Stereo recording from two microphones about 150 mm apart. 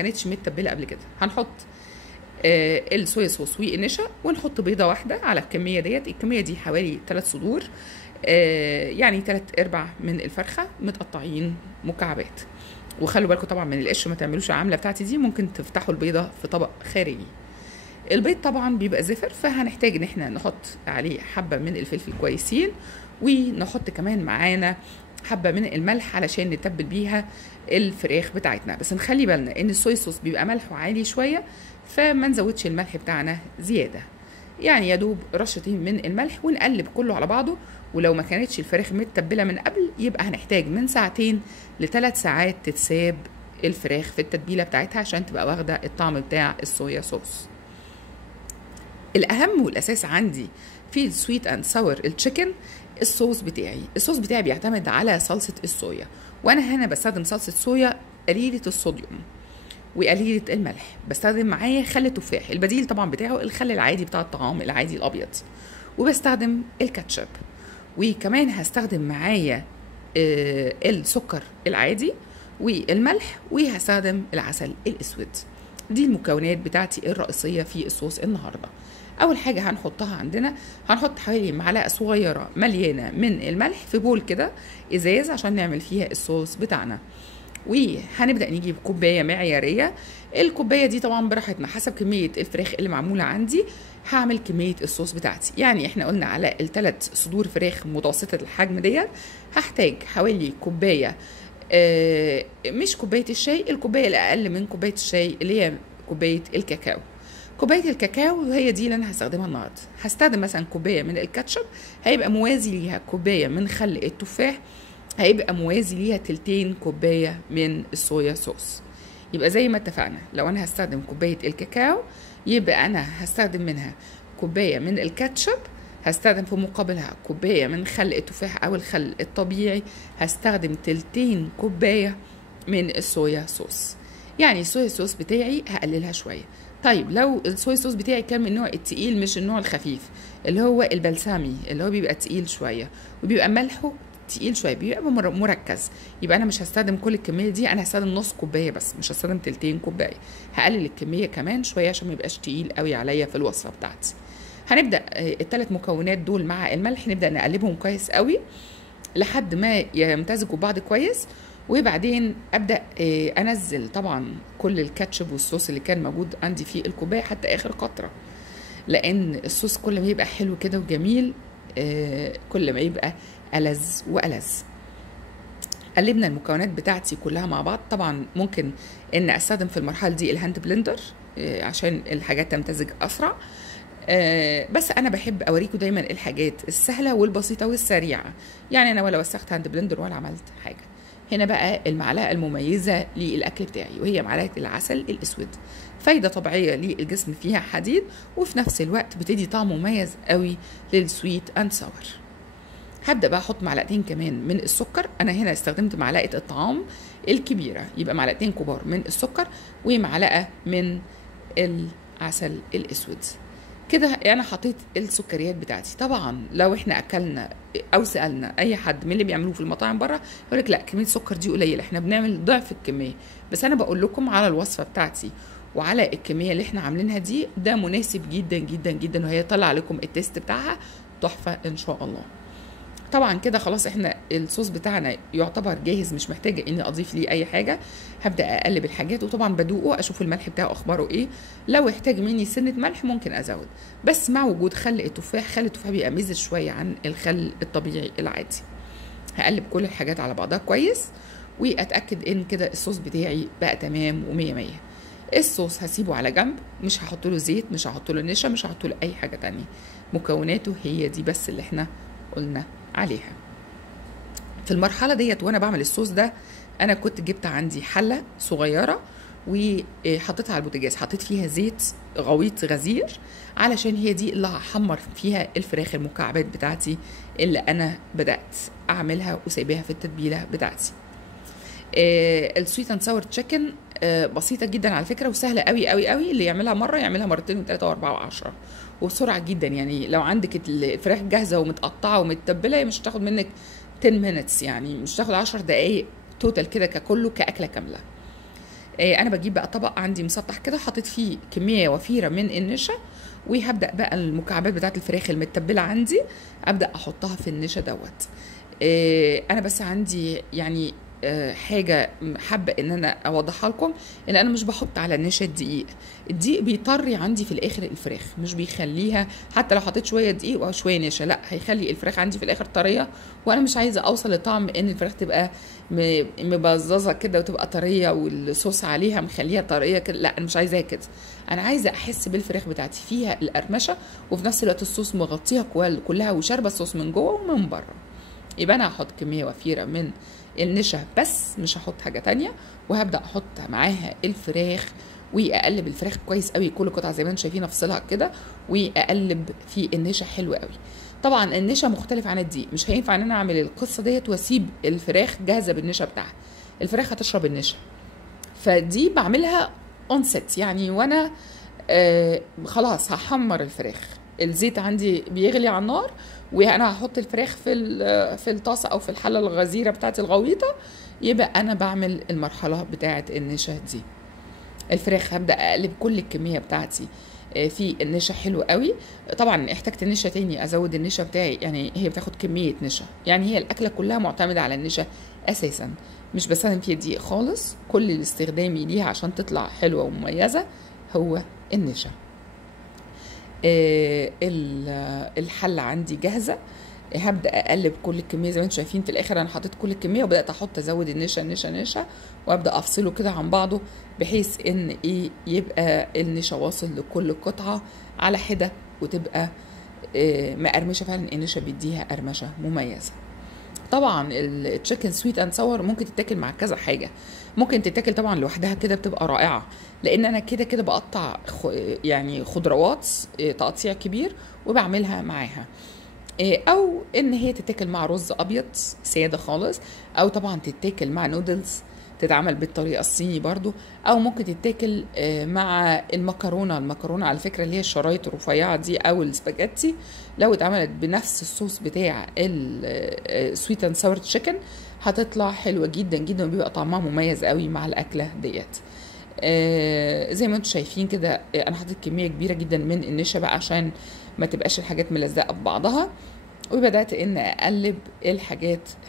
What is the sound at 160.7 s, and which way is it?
Speech, 50° left (ahead or behind).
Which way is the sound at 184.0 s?
45° left (ahead or behind).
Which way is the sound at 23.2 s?
55° left (ahead or behind).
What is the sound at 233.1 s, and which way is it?
A woman's voice, 50° left (ahead or behind).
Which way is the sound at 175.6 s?
50° left (ahead or behind).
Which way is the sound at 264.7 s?
60° left (ahead or behind).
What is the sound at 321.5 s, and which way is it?
A woman's voice, 45° left (ahead or behind).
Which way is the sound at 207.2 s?
45° left (ahead or behind).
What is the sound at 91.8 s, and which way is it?
A woman's voice, 50° left (ahead or behind).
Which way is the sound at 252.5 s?
50° left (ahead or behind).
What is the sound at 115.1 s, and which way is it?
A woman's voice, 50° left (ahead or behind).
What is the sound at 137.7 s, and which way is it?
Speech, 55° left (ahead or behind).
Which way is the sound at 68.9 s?
55° left (ahead or behind).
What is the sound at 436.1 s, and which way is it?
Speech, 35° left (ahead or behind).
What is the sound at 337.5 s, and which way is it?
Speech, 30° left (ahead or behind).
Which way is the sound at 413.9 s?
35° left (ahead or behind).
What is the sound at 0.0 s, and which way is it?
A woman's voice, 50° left (ahead or behind).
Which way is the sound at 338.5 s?
40° left (ahead or behind).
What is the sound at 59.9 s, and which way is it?
A woman's voice, 55° left (ahead or behind).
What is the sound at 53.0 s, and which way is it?
A woman's voice, 50° left (ahead or behind).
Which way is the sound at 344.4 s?
40° left (ahead or behind).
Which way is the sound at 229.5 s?
50° left (ahead or behind).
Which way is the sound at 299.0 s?
55° left (ahead or behind).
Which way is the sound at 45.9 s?
55° left (ahead or behind).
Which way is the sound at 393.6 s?
40° left (ahead or behind).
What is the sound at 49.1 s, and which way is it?
A woman's voice, 60° left (ahead or behind).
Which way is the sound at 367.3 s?
35° left (ahead or behind).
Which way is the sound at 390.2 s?
40° left (ahead or behind).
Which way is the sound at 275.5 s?
55° left (ahead or behind).